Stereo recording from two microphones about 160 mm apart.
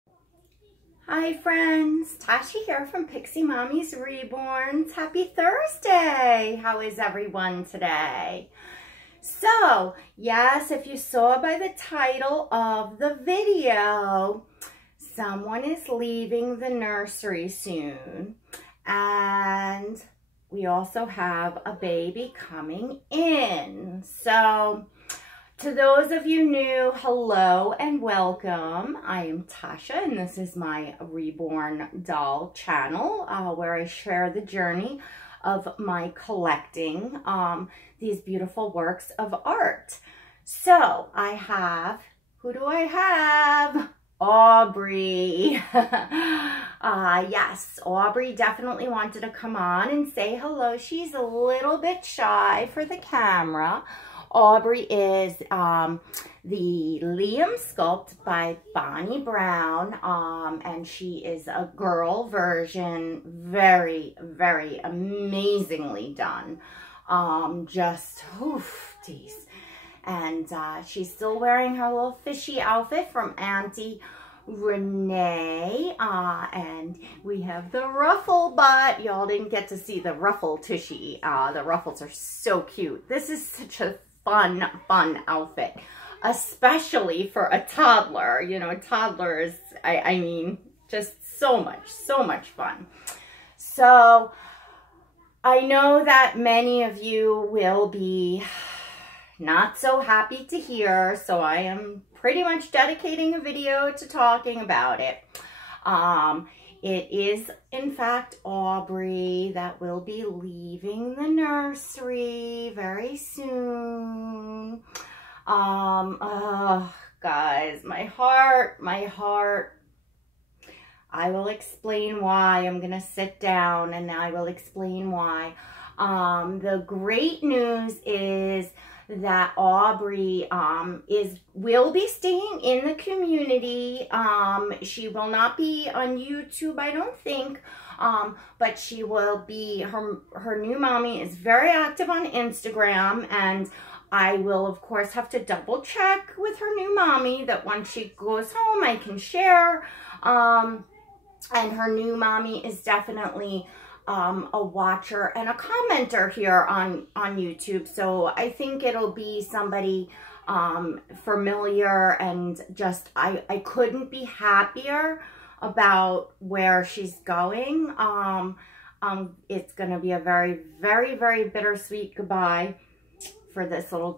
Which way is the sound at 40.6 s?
15° left (ahead or behind).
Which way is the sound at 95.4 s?
10° left (ahead or behind).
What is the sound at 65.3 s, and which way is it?
A woman's voice, 10° left (ahead or behind).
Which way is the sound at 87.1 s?
10° left (ahead or behind).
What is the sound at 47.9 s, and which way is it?
Speech, 15° left (ahead or behind).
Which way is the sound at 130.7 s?
15° left (ahead or behind).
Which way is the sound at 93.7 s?
20° left (ahead or behind).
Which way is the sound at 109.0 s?
20° left (ahead or behind).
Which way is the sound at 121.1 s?
15° left (ahead or behind).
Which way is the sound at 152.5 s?
15° left (ahead or behind).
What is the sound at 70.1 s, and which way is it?
A woman's voice, 20° left (ahead or behind).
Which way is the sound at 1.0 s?
10° left (ahead or behind).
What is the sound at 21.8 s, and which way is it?
Speech, 10° left (ahead or behind).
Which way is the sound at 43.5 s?
15° left (ahead or behind).